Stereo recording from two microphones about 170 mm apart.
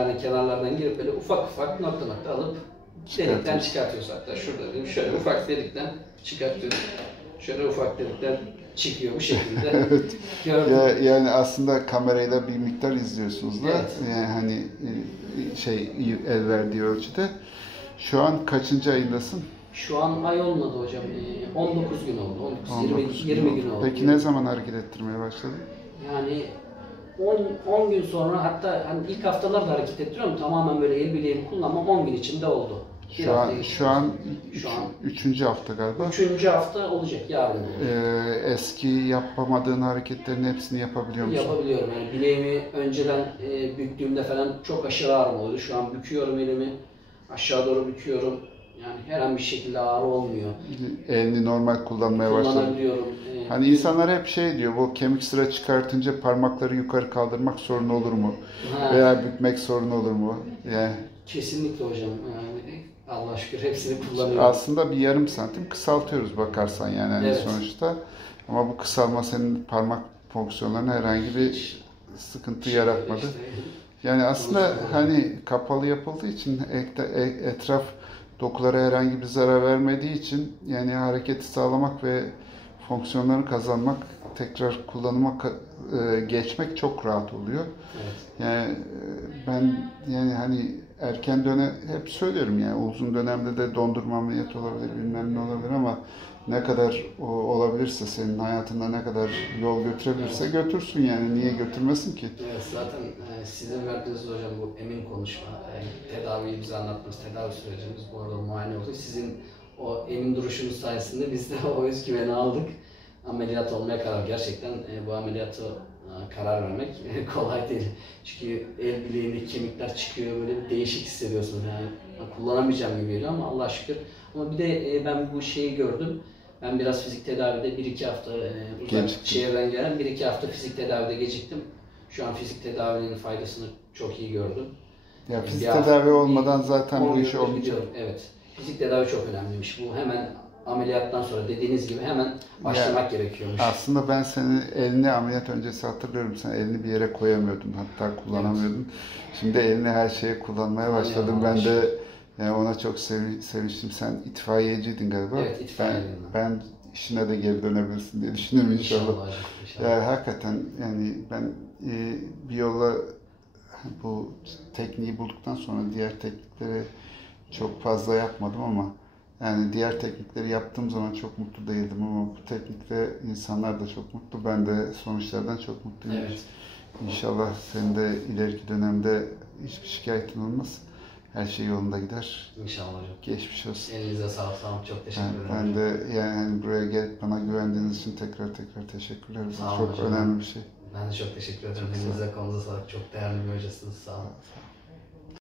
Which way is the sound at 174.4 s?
30° right (ahead or behind).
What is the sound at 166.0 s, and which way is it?
Speech, 30° right (ahead or behind).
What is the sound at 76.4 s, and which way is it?
Speech, 30° right (ahead or behind).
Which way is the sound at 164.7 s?
25° left (ahead or behind).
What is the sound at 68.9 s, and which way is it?
Speech, 30° right (ahead or behind).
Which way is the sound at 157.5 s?
20° left (ahead or behind).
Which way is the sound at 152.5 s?
30° right (ahead or behind).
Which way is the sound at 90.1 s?
25° right (ahead or behind).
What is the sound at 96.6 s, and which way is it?
Speech, 25° right (ahead or behind).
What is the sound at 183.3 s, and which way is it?
Speech, 30° right (ahead or behind).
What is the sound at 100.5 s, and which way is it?
A man's voice, 25° left (ahead or behind).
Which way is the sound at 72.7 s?
30° right (ahead or behind).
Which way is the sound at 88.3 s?
30° right (ahead or behind).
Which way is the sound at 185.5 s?
30° right (ahead or behind).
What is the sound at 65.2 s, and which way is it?
Speech, 30° right (ahead or behind).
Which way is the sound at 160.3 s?
30° right (ahead or behind).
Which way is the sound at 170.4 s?
30° right (ahead or behind).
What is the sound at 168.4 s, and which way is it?
Speech, 20° right (ahead or behind).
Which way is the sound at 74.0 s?
30° right (ahead or behind).